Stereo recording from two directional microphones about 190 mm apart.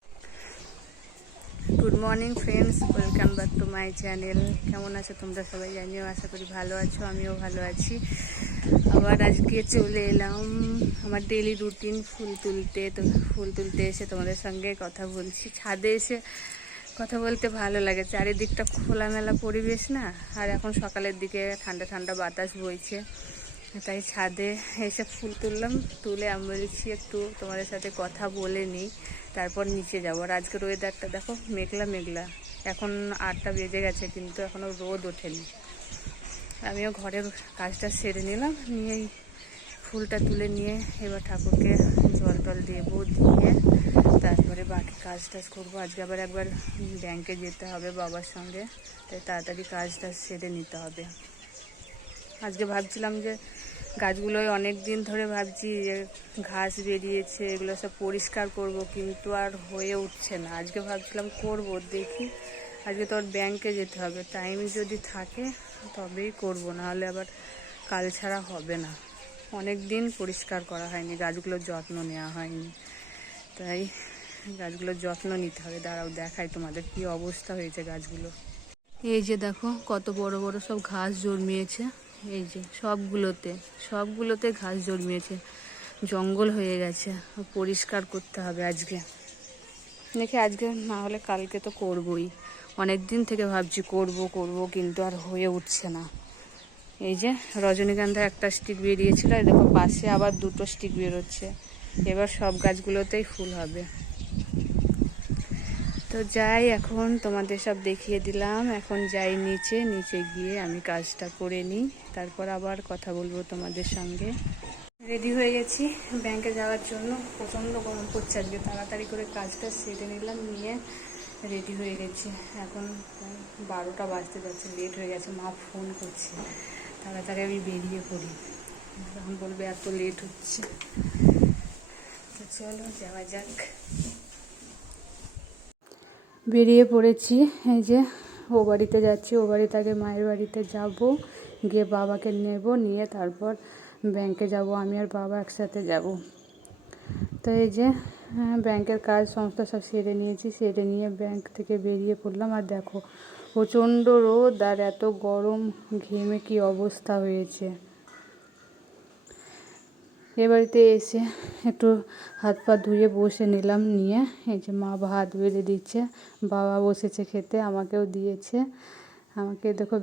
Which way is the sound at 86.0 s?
10° left (ahead or behind).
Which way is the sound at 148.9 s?
15° right (ahead or behind).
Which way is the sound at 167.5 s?
15° left (ahead or behind).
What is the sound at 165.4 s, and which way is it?
Speech, 5° right (ahead or behind).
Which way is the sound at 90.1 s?
10° left (ahead or behind).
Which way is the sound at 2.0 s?
15° left (ahead or behind).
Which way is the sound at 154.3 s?
10° left (ahead or behind).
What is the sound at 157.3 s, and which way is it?
Speech, 10° right (ahead or behind).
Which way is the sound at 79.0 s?
Centre (ahead or behind).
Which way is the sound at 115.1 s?
10° left (ahead or behind).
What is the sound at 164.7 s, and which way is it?
A woman's voice, 15° left (ahead or behind).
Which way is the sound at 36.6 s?
10° left (ahead or behind).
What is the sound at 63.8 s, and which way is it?
Speech, 15° left (ahead or behind).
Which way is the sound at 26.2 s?
10° left (ahead or behind).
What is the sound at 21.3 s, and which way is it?
Speech, 10° left (ahead or behind).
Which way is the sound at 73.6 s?
10° left (ahead or behind).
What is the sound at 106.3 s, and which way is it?
Speech, 10° left (ahead or behind).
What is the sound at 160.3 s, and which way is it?
Speech, 10° right (ahead or behind).